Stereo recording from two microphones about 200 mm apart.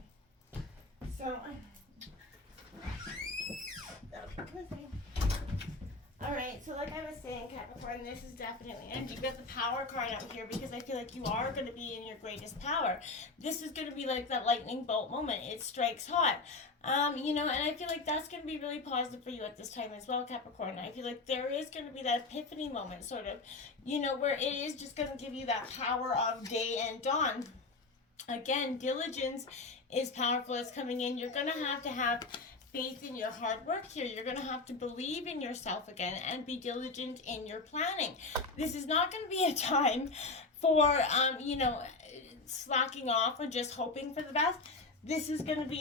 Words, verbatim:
So, alright, so like I was saying, Capricorn, this is definitely, and you got the power card out here because I feel like you are going to be in your greatest power. This is going to be like that lightning bolt moment. It strikes hot. Um, you know, and I feel like that's going to be really positive for you at this time as well, Capricorn. I feel like there is going to be that epiphany moment, sort of, you know, where it is just going to give you that power of day and dawn. Again, diligence is powerful. It's coming in. You're going to have to have faith in your hard work here. You're going to have to believe in yourself again and be diligent in your planning. This is not going to be a time for, um, you know, slacking off or just hoping for the best. This is going to be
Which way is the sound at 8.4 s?
45° left (ahead or behind).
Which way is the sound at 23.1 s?
40° left (ahead or behind).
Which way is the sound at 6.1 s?
40° right (ahead or behind).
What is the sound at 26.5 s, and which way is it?
A woman's voice, 35° left (ahead or behind).